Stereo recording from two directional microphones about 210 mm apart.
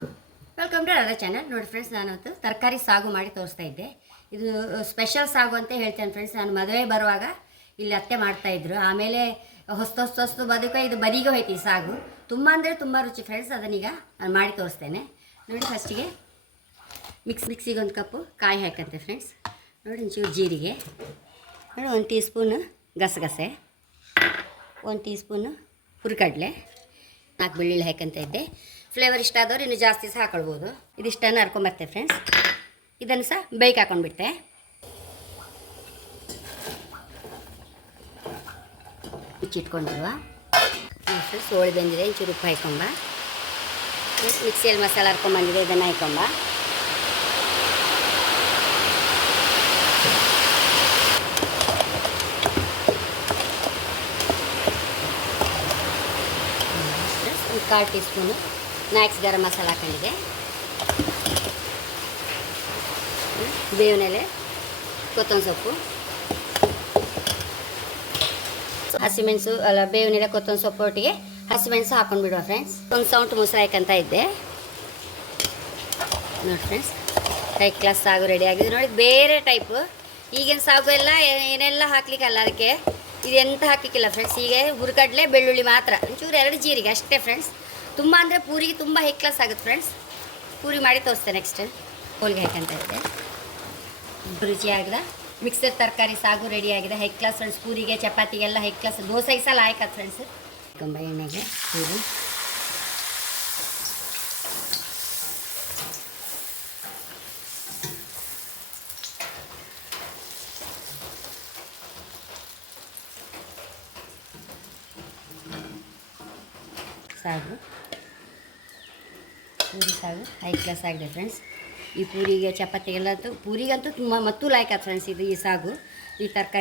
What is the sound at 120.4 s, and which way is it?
A woman's voice, 40° right (ahead or behind).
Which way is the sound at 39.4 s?
20° right (ahead or behind).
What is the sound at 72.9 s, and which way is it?
A woman's voice, 35° left (ahead or behind).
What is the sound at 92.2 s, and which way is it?
A woman's voice, 40° right (ahead or behind).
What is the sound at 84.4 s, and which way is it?
A woman's voice, 30° left (ahead or behind).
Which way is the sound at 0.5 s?
50° right (ahead or behind).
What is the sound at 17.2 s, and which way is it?
A woman's voice, 50° right (ahead or behind).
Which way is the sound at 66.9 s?
15° right (ahead or behind).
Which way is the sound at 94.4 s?
35° right (ahead or behind).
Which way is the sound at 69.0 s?
20° left (ahead or behind).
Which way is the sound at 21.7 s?
30° right (ahead or behind).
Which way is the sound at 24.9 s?
25° right (ahead or behind).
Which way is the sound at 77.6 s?
35° left (ahead or behind).